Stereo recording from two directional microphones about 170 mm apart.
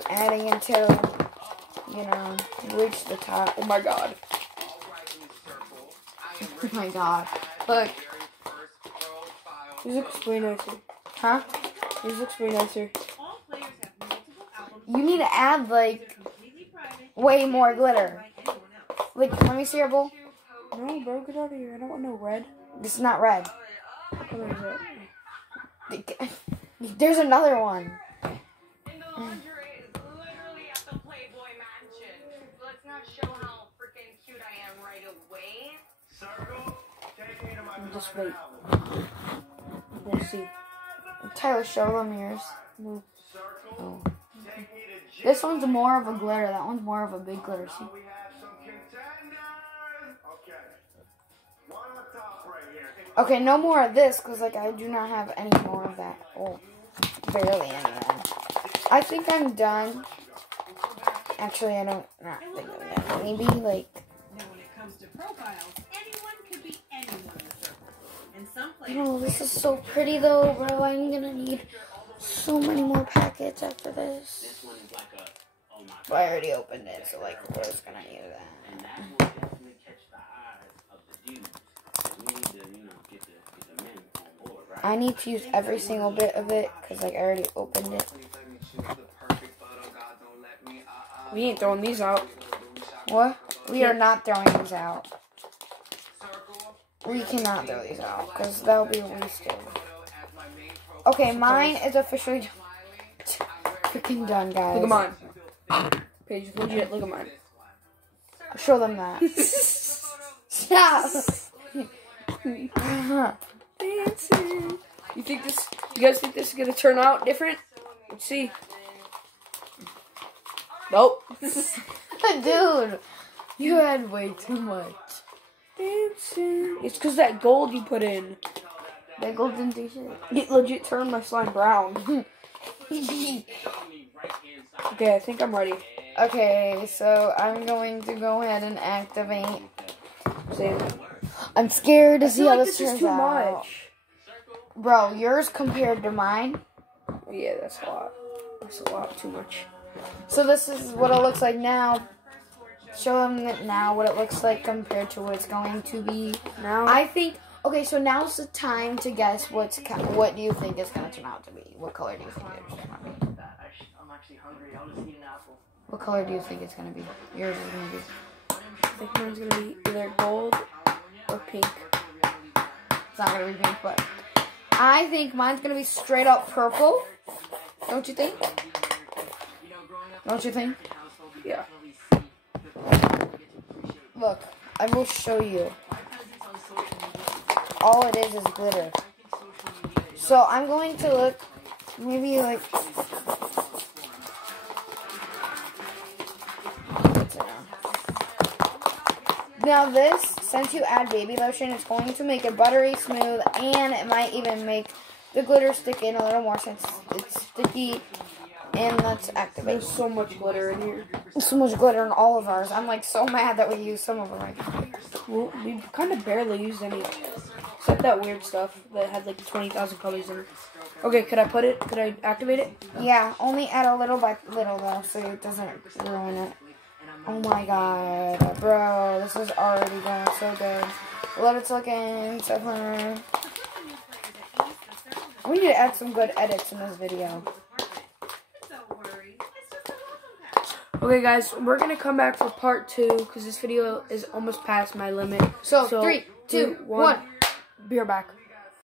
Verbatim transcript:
adding until, you know, you reach the top. Oh my god. Oh my god. Look. This looks way nicer. Huh? This looks way nicer. You need to add, like, way more glitter. Like, let me see your bowl. No, bro, get out of here. I don't want no red. This is not red. What color is it? There's another one. Just wait. We'll see. Tyler, show them yours. No. Oh. Okay. This one's more of a glitter. That one's more of a big glitter. See? Okay, no more of this, because, like, I do not have any more of that. Oh, barely any of that. I think I'm done. Actually, I don't not think I'm done. Maybe, like... Now, when it comes to profiles, anyone could be anyone in the circle. And some players... Oh, this is so pretty, though, bro. I'm gonna need so many more packets after this. Well, I already opened it, so, like, we're just gonna need that. I need to use every single bit of it because, like, I already opened it. We ain't throwing these out. What? We are not throwing these out. We cannot throw these out because that'll be wasted. Okay, mine is officially freaking done, guys. Look at mine. Paige, legit, look at mine. I'll show them that. Stop! Dancing. You think this? You guys think this is gonna turn out different? Let's see. Nope. Dude, you had way too much. Dancing. It's because that gold you put in. That gold didn't do shit. It legit turned my slime brown. Okay, I think I'm ready. Okay, so I'm going to go ahead and activate. Same. I'm scared to see how this turns out. Bro, yours compared to mine? Yeah, that's a lot. That's a lot too much. So this is what it looks like now. Show them that now what it looks like compared to what it's going to be. Now I think. Okay, so now's the time to guess what's what do you think it's going to turn out to be? What color do you think it's going to be? I'm actually hungry. I'll just eat an apple. What color do you think it's going to be? Yours is going to be. I think mine's going to be either gold or pink. It's not going to be pink, but I think mine's going to be straight up purple. Don't you think? Don't you think? Yeah. Look, I will show you. All it is is glitter. So I'm going to look, maybe like, now this, since you add baby lotion, it's going to make it buttery smooth, and it might even make the glitter stick in a little more since it's sticky. And let's activate. There's so much glitter in here. There's so much glitter in all of ours. I'm like so mad that we used some of them. Well, we kind of barely used any of it. Except that weird stuff that had like twenty thousand colors in it. Okay, could I put it? Could I activate it? Yeah, only add a little by little though, so it doesn't ruin it. Oh my god, bro, this is already going so good. Love it's looking so fun. We need to add some good edits in this video. Okay, guys, we're going to come back for part two because this video is almost past my limit. So, so three, two, one, be right back.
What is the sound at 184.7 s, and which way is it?
Speech, 25° left (ahead or behind).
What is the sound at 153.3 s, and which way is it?
Speech, 10° left (ahead or behind).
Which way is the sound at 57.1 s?
15° left (ahead or behind).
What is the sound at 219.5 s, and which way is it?
Speech, 5° right (ahead or behind).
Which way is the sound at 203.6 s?
15° left (ahead or behind).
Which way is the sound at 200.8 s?
15° left (ahead or behind).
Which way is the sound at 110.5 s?
20° left (ahead or behind).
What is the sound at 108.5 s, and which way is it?
Speech, 10° left (ahead or behind).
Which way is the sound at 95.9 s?
15° left (ahead or behind).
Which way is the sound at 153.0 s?
20° left (ahead or behind).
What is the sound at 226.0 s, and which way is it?
Speech, 15° left (ahead or behind).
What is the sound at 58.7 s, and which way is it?
Speech, 20° left (ahead or behind).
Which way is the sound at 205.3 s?
20° left (ahead or behind).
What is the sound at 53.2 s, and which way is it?
A woman's voice, 10° left (ahead or behind).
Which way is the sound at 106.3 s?
15° right (ahead or behind).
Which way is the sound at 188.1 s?
25° left (ahead or behind).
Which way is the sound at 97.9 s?
15° left (ahead or behind).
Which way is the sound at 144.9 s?
5° right (ahead or behind).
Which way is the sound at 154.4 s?
20° left (ahead or behind).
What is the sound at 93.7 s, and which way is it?
Speech, 20° left (ahead or behind).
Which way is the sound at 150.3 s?
40° left (ahead or behind).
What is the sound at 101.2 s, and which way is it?
Speech, 15° left (ahead or behind).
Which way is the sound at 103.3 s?
10° left (ahead or behind).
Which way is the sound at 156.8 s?
20° left (ahead or behind).